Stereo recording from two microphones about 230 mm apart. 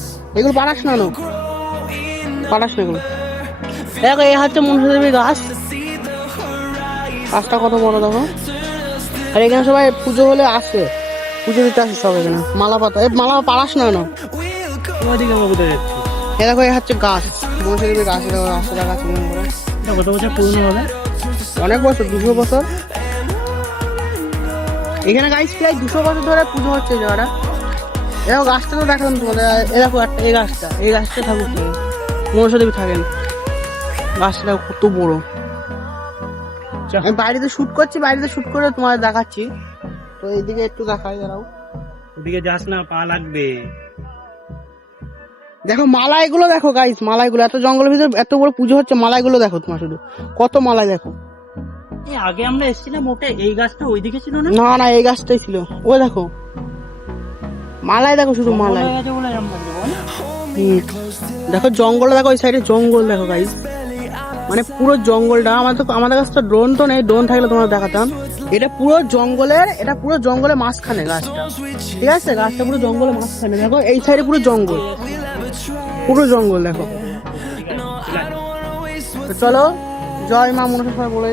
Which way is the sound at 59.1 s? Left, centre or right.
Centre.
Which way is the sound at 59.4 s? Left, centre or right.
Centre.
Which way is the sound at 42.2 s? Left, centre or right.
Right.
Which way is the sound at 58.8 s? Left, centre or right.
Centre.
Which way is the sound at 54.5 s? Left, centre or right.
Centre.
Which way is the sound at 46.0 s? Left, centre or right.
Centre.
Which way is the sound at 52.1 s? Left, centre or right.
Centre.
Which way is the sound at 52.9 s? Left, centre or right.
Left.